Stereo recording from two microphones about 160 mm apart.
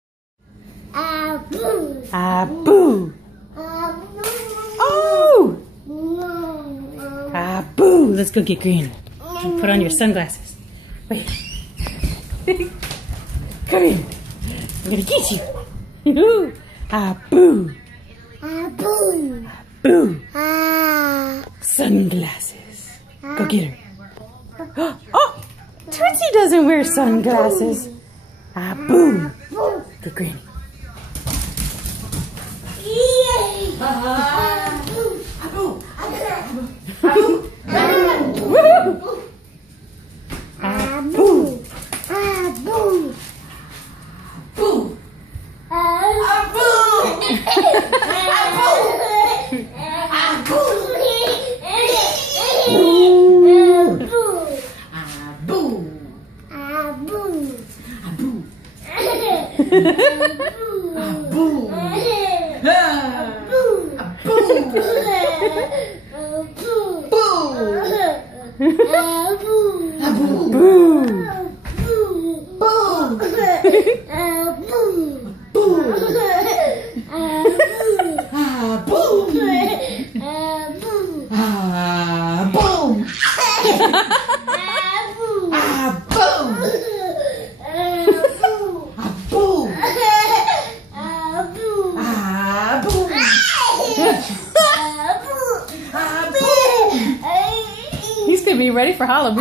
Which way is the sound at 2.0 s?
20° left (ahead or behind).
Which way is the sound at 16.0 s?
30° left (ahead or behind).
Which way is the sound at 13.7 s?
25° left (ahead or behind).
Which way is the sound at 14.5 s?
30° left (ahead or behind).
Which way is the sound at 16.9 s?
30° left (ahead or behind).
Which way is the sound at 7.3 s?
25° left (ahead or behind).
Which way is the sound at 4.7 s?
15° left (ahead or behind).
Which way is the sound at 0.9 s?
Centre (ahead or behind).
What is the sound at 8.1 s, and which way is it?
Speech, 45° left (ahead or behind).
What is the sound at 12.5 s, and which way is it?
Speech, 15° left (ahead or behind).